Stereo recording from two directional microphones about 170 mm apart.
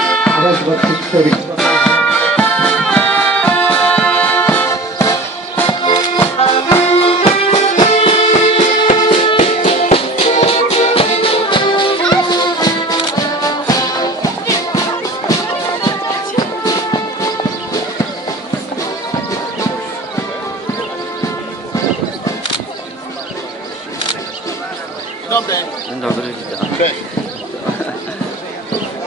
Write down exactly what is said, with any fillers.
Dobry. Dzień dobry, witam. Cześć.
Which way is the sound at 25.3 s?
20° left (ahead or behind).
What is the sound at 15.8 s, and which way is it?
Music, 20° left (ahead or behind).